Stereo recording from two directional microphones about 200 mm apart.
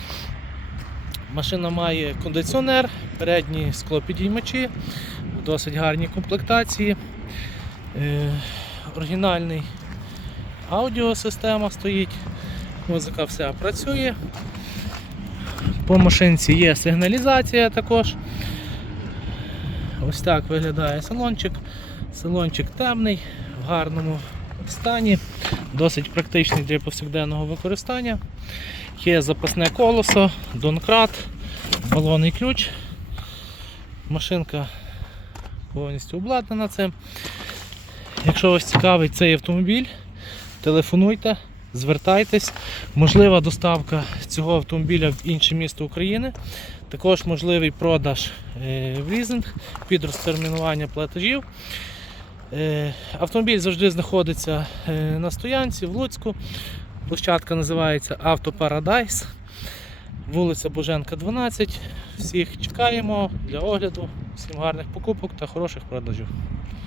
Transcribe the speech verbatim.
Машина має кондиціонер, передні склопідіймачі в досить гарній комплектації. Е, оригінальний аудіосистема стоїть, музика вся працює. По машинці є сигналізація також. Ось так виглядає салончик. Салончик темний, в гарному стані, досить практичний для повсякденного використання. Є запасне колесо, донкрат, балонний ключ. Машинка повністю обладнана цим. Якщо вас цікавить цей автомобіль, телефонуйте, звертайтесь. Можлива доставка цього автомобіля в інше місто України. Також можливий продаж в лізинг під розтермінування платежів. Автомобіль завжди знаходиться на стоянці в Луцьку. Площадка називається Автопарадайс. Вулиця Боженка, дванадцять. Всіх чекаємо для огляду. Всім гарних покупок та хороших продажів.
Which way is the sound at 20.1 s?
Centre (ahead or behind).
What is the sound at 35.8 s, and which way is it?
Speech, 10° right (ahead or behind).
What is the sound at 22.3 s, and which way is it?
Speech, 15° right (ahead or behind).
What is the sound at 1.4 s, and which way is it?
Speech, centre (ahead or behind).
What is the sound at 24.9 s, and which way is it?
Speech, 20° right (ahead or behind).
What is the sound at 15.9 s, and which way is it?
Speech, 15° left (ahead or behind).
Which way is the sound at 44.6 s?
5° right (ahead or behind).